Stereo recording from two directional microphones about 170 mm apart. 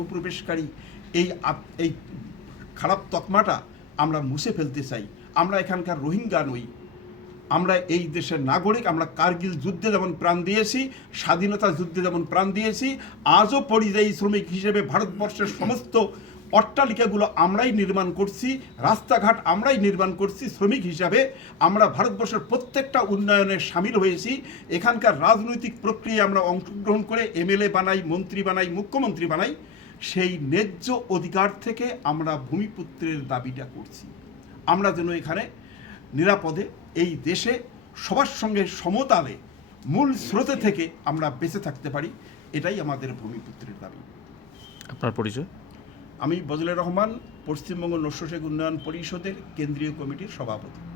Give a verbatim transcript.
প্রবেশকারী এই এই খারাপ তকমাটা আমরা মুছে ফেলতে চাই। আমরা এখানকার রোহিঙ্গা নই, আমরা এই দেশের নাগরিক। আমরা কার্গিল যুদ্ধে যেমন প্রাণ দিয়েছি, স্বাধীনতা যুদ্ধে যেমন প্রাণ দিয়েছি, আজও পরিযায়ী শ্রমিক হিসেবে ভারতবর্ষের সমস্ত অট্টালিকাগুলো আমরাই নির্মাণ করছি, রাস্তাঘাট আমরাই নির্মাণ করছি। শ্রমিক হিসাবে আমরা ভারতবর্ষের প্রত্যেকটা উন্নয়নে সামিল হয়েছি। এখানকার রাজনৈতিক প্রক্রিয়ায় আমরা অংশগ্রহণ করে এমএলএ বানাই, মন্ত্রী বানাই, মুখ্যমন্ত্রী বানাই। সেই ন্যায্য অধিকার থেকে আমরা ভূমিপুত্রের দাবিটা করছি। আমরা যেন এখানে নিরাপদে এই দেশে সবার সঙ্গে সমতালে মূল স্রোতে থেকে আমরা বেঁচে থাকতে পারি, এটাই আমাদের ভূমিপুত্রের দাবি। আপনার পরিচয়? আমি বজলুর রহমান, পশ্চিমবঙ্গ নস্য শেখ উন্নয়ন পরিষদের কেন্দ্রীয় কমিটির সভাপতি।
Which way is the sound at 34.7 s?
35° left (ahead or behind).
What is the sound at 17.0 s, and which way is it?
Speech, 35° left (ahead or behind).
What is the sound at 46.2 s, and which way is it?
A man's voice, 40° left (ahead or behind).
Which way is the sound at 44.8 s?
15° left (ahead or behind).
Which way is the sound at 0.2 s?
40° left (ahead or behind).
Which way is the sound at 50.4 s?
45° left (ahead or behind).